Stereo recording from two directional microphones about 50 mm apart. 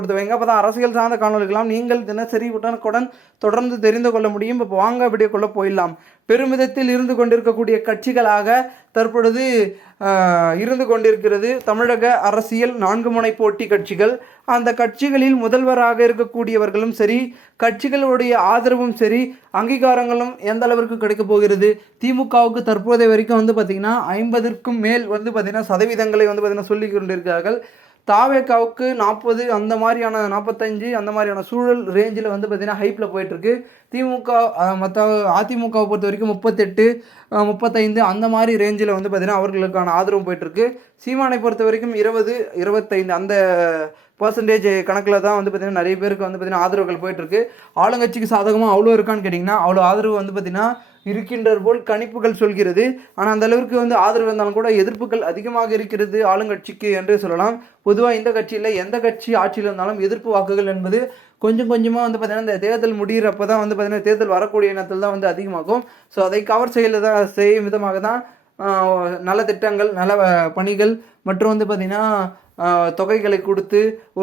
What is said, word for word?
கொடுத்து வைங்க. அப்போ தான் அரசியல் சார்ந்த காணொலிகளாம் நீங்கள் தினசரி உடனுக்குடன் தொடர்ந்து தெரிந்து கொள்ள முடியும். இப்போ வாங்க வீடியோக்குள்ளே போயிடலாம். பெருமிதத்தில் இருந்து கொண்டிருக்கக்கூடிய கட்சிகளாக தற்பொழுது இருந்து கொண்டிருக்கிறது தமிழக அரசியல் நான்கு முனை போட்டி கட்சிகள். அந்த கட்சிகளில் முதல்வராக இருக்கக்கூடியவர்களும் சரி, கட்சிகளுடைய ஆதரவும் சரி, அங்கீகாரங்களும் எந்த அளவிற்கு கிடைக்க போகிறது. திமுகவுக்கு தற்போதைய வரைக்கும் வந்து பார்த்திங்கன்னா ஐம்பதுக்கும் மேல் வந்து பார்த்திங்கன்னா சதவீதங்களை வந்து பார்த்திங்கன்னா சொல்லி கொண்டிருக்கிறார்கள். தாவேக்காவுக்கு நாற்பது அந்த மாதிரியான நாற்பத்தஞ்சு அந்த மாதிரியான சூழல் ரேஞ்சில் வந்து பார்த்திங்கன்னா ஹைப்பில் போயிட்டுருக்கு. திமுக மற்ற அதிமுகவை பொறுத்த வரைக்கும் முப்பத்தெட்டு முப்பத்தைந்து அந்த மாதிரி ரேஞ்சில் வந்து பார்த்திங்கன்னா அவர்களுக்கான ஆதரவு போயிட்டுருக்கு. சீமானை பொறுத்த வரைக்கும் இருபது இருபத்தைந்து அந்த பர்சன்டேஜ் கணக்கில் தான் வந்து பார்த்திங்கன்னா நிறைய பேருக்கு வந்து பார்த்திங்கன்னா ஆதரவுகள் போயிட்டுருக்கு. ஆளுங்கட்சிக்கு சாதகமாக அவ்வளோ இருக்கான்னு கேட்டிங்கன்னா அவ்வளோ ஆதரவு வந்து பார்த்திங்கன்னா இருக்கின்ற போல் கணிப்புகள் சொல்கிறது. ஆனால் அந்த அளவிற்கு வந்து ஆதரவு இருந்தாலும் கூட எதிர்ப்புகள் அதிகமாக இருக்கிறது ஆளுங்கட்சிக்கு என்றே சொல்லலாம். பொதுவாக இந்த கட்சியில் எந்த கட்சி ஆட்சியில் இருந்தாலும் எதிர்ப்பு வாக்குகள் என்பது கொஞ்சம் கொஞ்சமாக வந்து பார்த்திங்கன்னா இந்த தேர்தல் முடிகிறப்ப தான் வந்து பார்த்திங்கன்னா தேர்தல் வரக்கூடிய இனத்தில் தான் வந்து அதிகமாகும். ஸோ அதை கவர் செய்யல தான் செய்யும் விதமாக தான் நல்ல திட்டங்கள், நல்ல பணிகள் மற்றும் வந்து பார்த்திங்கன்னா தொகைகளை கொடுத்து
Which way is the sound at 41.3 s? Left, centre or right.
Right.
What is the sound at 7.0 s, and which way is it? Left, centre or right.
A man's voice, right.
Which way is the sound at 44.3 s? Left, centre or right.
Right.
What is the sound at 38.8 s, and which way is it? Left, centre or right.
Speech, right.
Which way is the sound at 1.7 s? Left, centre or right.
Right.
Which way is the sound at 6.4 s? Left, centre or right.
Centre.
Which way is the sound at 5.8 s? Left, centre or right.
Right.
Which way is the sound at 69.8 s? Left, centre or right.
Right.